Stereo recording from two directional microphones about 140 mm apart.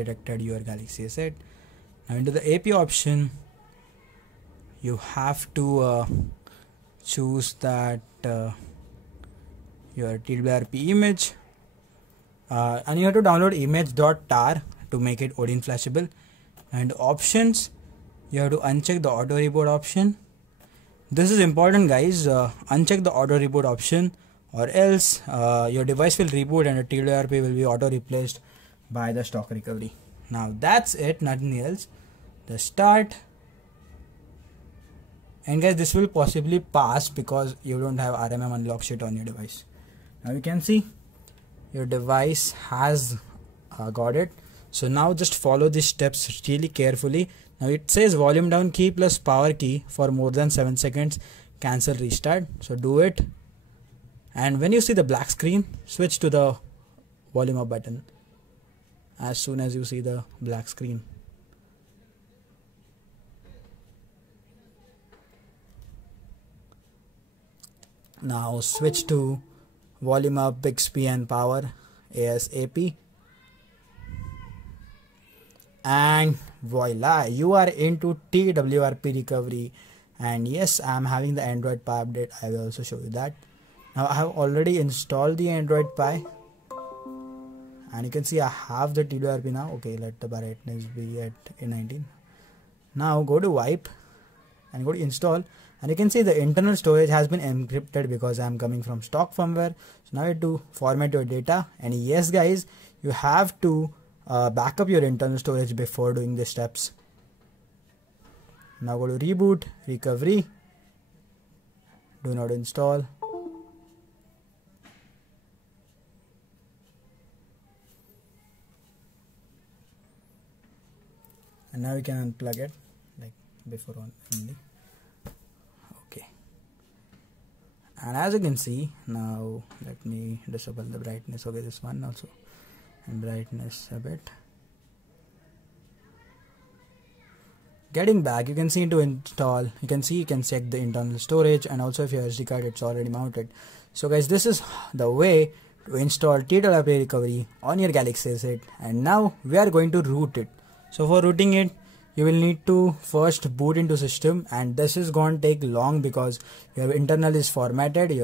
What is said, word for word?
detected your Galaxy S eight. Now into the A P I option, you have to uh, choose that uh, your T W R P image, uh, and you have to download image dot tar to make it Odin flashable. And options, you have to uncheck the auto reboot option. This is important, guys. Uh, uncheck the auto reboot option, or else uh, your device will reboot and the T W R P will be auto replaced by the stock recovery. Now that's it, nothing else. The start, and guys, this will possibly pass because you don't have R M M unlock shit on your device. Now you can see your device has uh, got it. So now just follow these steps really carefully. Now it says volume down key plus power key for more than seven seconds, cancel restart. So do it. And when you see the black screen, switch to the volume up button as soon as you see the black screen. Now switch to volume up, Bixby and power ASAP. And voila, you are into T W R P recovery. And yes, I am having the Android Pie update. I will also show you that. Now I have already installed the Android Pie, and you can see I have the T W R P now. Okay, let the brightness be at A nineteen. Now go to wipe and go to install, and you can see the internal storage has been encrypted because I am coming from stock firmware. So now you have to format your data, and yes guys, you have to Uh, back up your internal storage before doing the steps. Now go to reboot, recovery, do not install. And now you can unplug it like before only. Okay. And as you can see, now let me disable the brightness. Okay, this one also. And brightness a bit. Getting back, you can see to install, you can see you can check the internal storage, and also if your S D card it's already mounted. So guys, this is the way to install T W R P recovery on your Galaxy S eight, and now we are going to root it. So for rooting it, you will need to first boot into system, and this is going to take long because your internal is formatted. Your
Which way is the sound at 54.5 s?
50° right (ahead or behind).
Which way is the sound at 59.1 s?
50° right (ahead or behind).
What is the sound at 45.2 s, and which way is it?
Speech, 55° right (ahead or behind).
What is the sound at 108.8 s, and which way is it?
Speech, 25° right (ahead or behind).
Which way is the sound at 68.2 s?
30° right (ahead or behind).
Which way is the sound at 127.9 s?
20° right (ahead or behind).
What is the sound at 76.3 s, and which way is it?
Speech, 25° right (ahead or behind).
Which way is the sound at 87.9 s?
25° right (ahead or behind).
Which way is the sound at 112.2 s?
25° right (ahead or behind).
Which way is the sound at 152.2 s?
25° right (ahead or behind).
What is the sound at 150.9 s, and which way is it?
Speech, 50° right (ahead or behind).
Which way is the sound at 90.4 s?
20° right (ahead or behind).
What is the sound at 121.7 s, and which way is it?
Speech, 20° right (ahead or behind).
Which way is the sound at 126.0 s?
20° right (ahead or behind).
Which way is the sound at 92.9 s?
25° right (ahead or behind).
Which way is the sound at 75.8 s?
40° right (ahead or behind).